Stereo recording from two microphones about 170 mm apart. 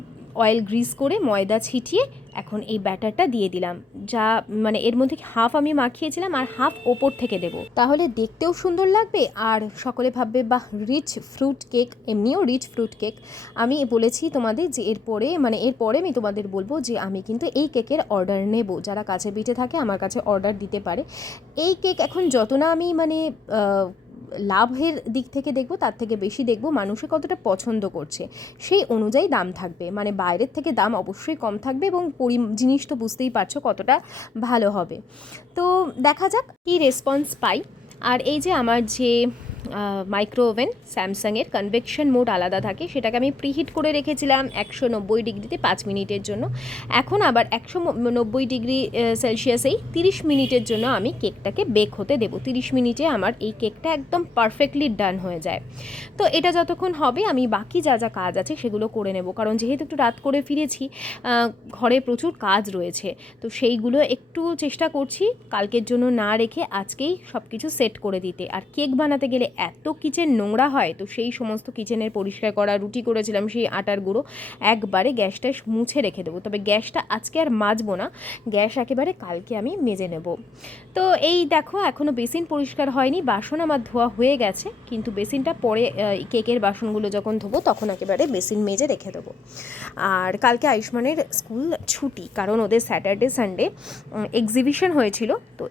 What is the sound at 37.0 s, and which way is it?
A woman's voice, 5° left (ahead or behind).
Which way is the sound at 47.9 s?
5° left (ahead or behind).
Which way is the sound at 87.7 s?
15° left (ahead or behind).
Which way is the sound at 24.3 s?
20° left (ahead or behind).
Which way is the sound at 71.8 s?
10° left (ahead or behind).